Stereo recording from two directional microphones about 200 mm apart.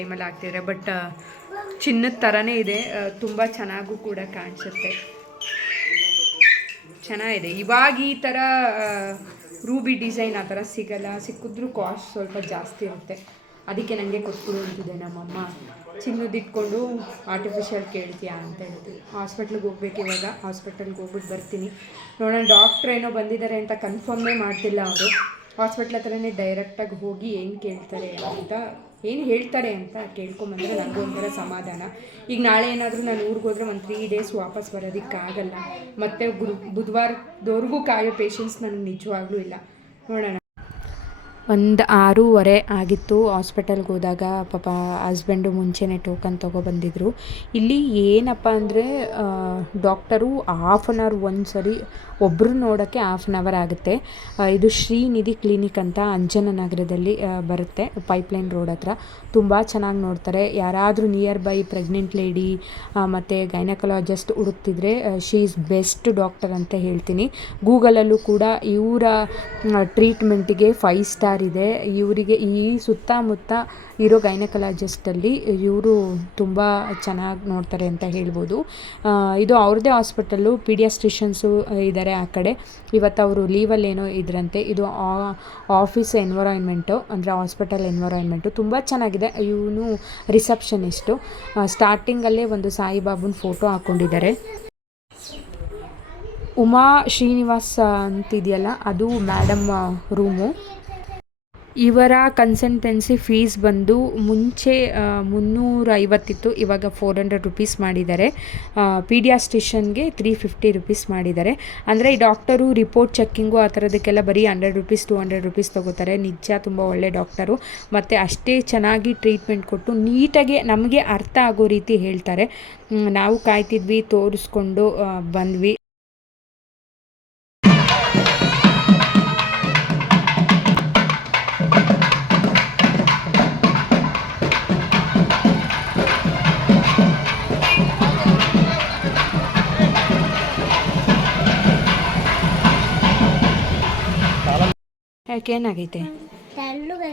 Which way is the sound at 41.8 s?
60° left (ahead or behind).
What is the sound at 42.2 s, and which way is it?
A woman's voice, 45° left (ahead or behind).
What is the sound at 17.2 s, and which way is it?
Speech, 20° right (ahead or behind).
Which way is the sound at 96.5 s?
20° left (ahead or behind).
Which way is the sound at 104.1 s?
30° left (ahead or behind).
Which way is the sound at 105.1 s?
40° left (ahead or behind).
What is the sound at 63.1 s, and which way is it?
Speech, 20° left (ahead or behind).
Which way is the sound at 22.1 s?
25° right (ahead or behind).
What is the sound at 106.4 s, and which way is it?
A woman's voice, 40° left (ahead or behind).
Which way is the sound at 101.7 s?
50° left (ahead or behind).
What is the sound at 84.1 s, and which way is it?
Speech, 20° left (ahead or behind).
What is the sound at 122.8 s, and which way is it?
A woman's voice, 25° left (ahead or behind).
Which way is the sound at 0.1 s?
10° right (ahead or behind).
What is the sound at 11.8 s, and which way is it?
Speech, 15° right (ahead or behind).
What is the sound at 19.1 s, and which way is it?
Speech, 20° right (ahead or behind).